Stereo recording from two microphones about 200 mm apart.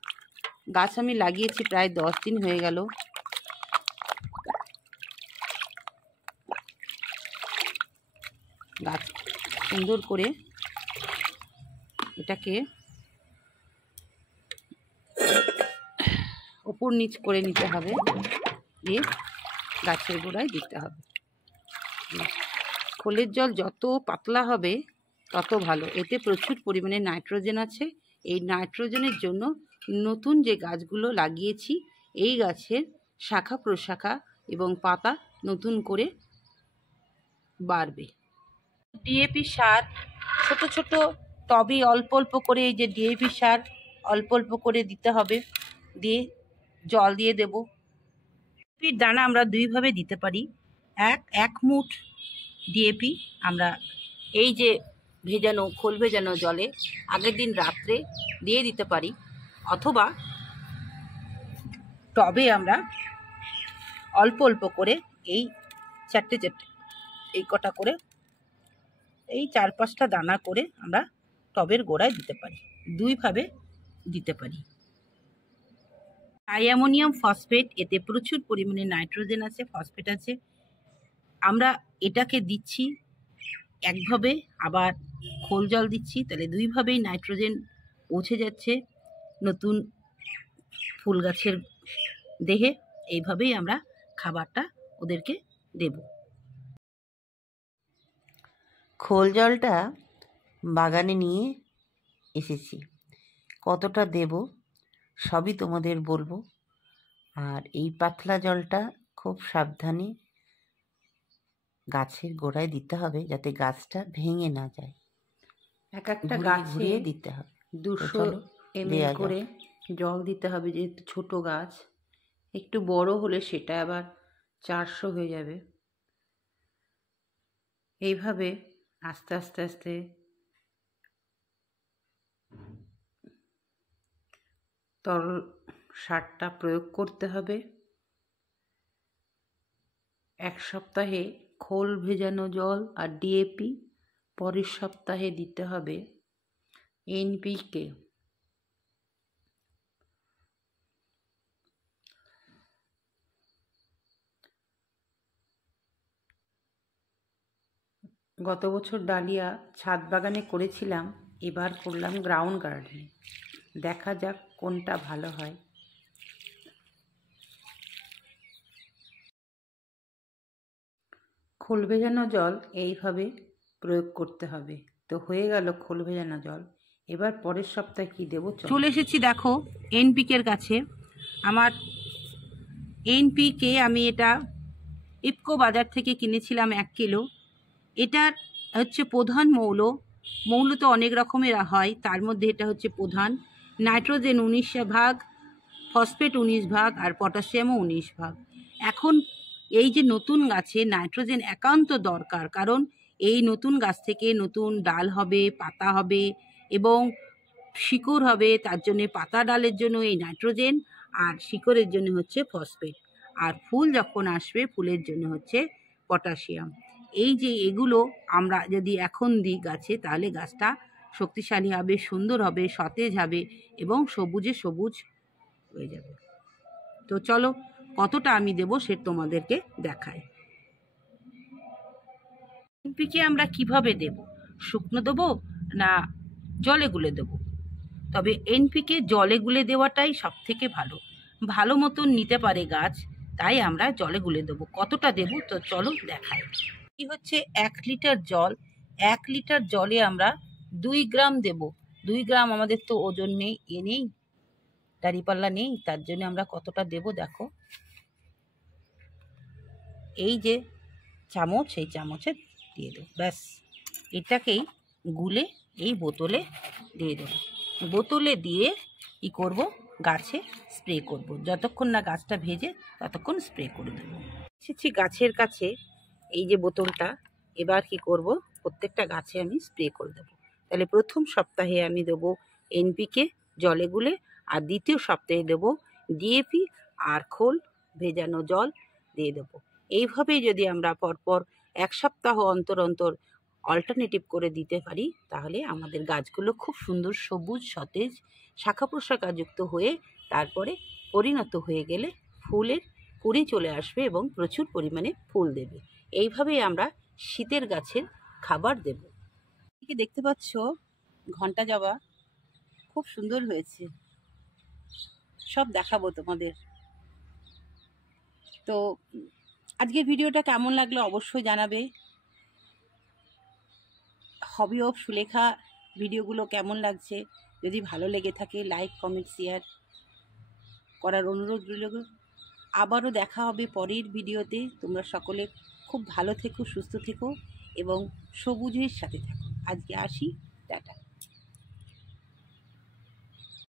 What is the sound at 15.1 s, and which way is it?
Cough, 30° right (ahead or behind).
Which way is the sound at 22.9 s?
Centre (ahead or behind).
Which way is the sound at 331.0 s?
30° right (ahead or behind).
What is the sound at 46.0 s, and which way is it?
Speech, centre (ahead or behind).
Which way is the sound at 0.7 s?
5° left (ahead or behind).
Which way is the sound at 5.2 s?
Centre (ahead or behind).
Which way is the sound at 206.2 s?
Centre (ahead or behind).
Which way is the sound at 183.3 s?
Centre (ahead or behind).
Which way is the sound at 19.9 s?
Centre (ahead or behind).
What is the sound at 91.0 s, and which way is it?
Speech, centre (ahead or behind).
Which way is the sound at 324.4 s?
35° right (ahead or behind).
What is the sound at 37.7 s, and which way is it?
Speech, centre (ahead or behind).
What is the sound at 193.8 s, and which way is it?
Speech, centre (ahead or behind).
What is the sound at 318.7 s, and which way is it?
Speech, 35° right (ahead or behind).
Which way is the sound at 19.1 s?
5° right (ahead or behind).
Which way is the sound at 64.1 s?
5° left (ahead or behind).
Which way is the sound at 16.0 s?
5° right (ahead or behind).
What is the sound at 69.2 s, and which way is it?
Speech, 5° left (ahead or behind).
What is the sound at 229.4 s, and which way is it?
Speech, 5° right (ahead or behind).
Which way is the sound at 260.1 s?
Centre (ahead or behind).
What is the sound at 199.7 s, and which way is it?
Speech, 5° right (ahead or behind).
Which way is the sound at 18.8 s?
Centre (ahead or behind).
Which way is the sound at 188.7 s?
Centre (ahead or behind).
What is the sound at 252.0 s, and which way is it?
Speech, 5° left (ahead or behind).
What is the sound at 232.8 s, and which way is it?
Speech, 5° right (ahead or behind).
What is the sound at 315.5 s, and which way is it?
Speech, 30° right (ahead or behind).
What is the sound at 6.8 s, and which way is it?
Drip, 10° right (ahead or behind).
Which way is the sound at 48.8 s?
Centre (ahead or behind).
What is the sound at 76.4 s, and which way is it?
Speech, centre (ahead or behind).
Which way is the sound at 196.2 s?
5° right (ahead or behind).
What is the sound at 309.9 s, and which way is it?
Speech, 30° right (ahead or behind).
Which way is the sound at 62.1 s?
5° left (ahead or behind).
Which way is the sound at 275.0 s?
Centre (ahead or behind).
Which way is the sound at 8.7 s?
5° left (ahead or behind).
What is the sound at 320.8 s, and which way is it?
Speech, 30° right (ahead or behind).